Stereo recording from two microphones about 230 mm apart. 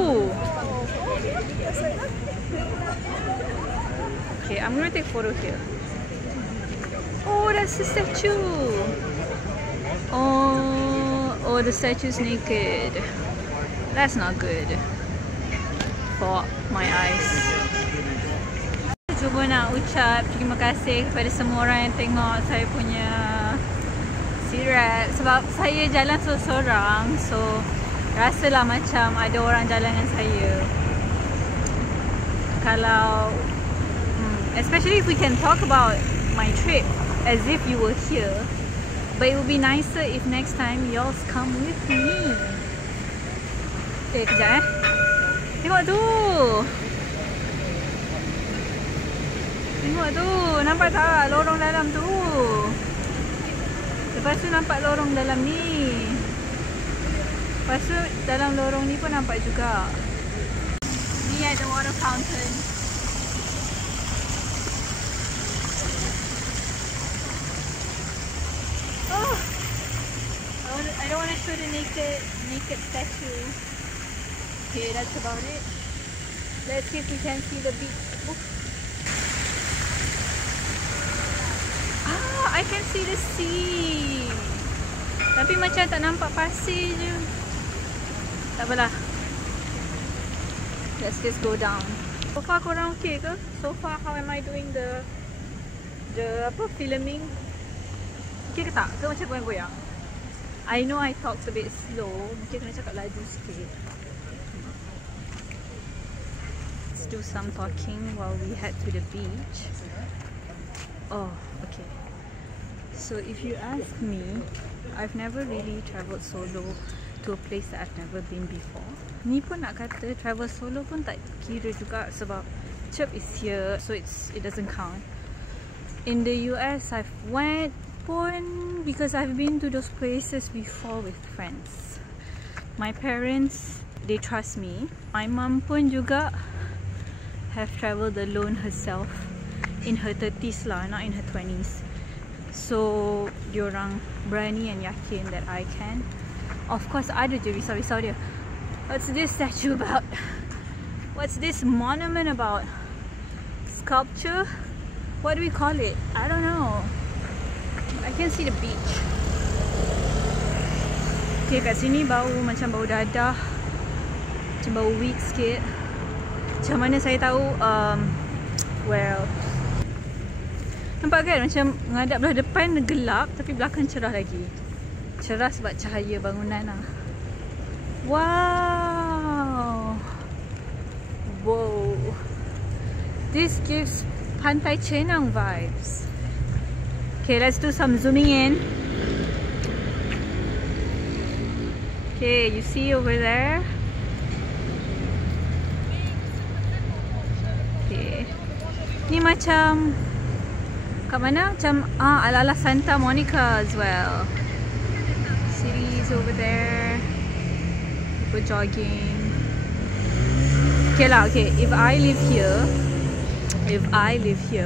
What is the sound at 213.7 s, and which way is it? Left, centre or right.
Speech, centre.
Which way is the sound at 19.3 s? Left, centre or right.
Centre.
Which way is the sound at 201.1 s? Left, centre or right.
Centre.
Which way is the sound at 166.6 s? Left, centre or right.
Centre.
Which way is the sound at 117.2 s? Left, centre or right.
Centre.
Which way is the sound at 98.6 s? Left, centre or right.
Centre.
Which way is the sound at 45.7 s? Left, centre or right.
Centre.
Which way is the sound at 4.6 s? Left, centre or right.
Centre.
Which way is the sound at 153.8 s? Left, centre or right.
Centre.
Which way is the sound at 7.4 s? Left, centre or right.
Centre.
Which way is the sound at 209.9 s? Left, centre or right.
Left.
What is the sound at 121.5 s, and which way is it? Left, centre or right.
A woman's voice, centre.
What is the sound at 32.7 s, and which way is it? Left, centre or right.
Speech, centre.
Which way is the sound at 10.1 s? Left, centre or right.
Centre.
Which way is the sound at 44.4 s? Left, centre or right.
Centre.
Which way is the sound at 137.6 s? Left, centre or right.
Centre.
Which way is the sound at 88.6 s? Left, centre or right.
Centre.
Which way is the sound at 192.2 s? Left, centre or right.
Centre.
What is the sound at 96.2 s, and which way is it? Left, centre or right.
Speech, centre.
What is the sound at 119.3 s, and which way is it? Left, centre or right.
Speech, centre.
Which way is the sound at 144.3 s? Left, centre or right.
Centre.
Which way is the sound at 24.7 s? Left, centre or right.
Centre.